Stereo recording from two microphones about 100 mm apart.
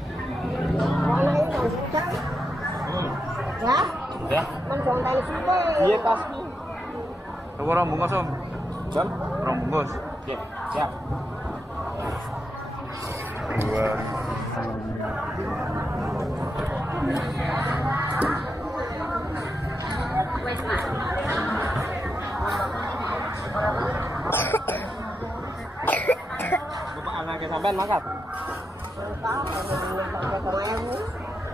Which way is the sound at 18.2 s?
Centre (ahead or behind).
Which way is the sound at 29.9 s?
35° right (ahead or behind).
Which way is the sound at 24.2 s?
20° left (ahead or behind).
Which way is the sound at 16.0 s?
Centre (ahead or behind).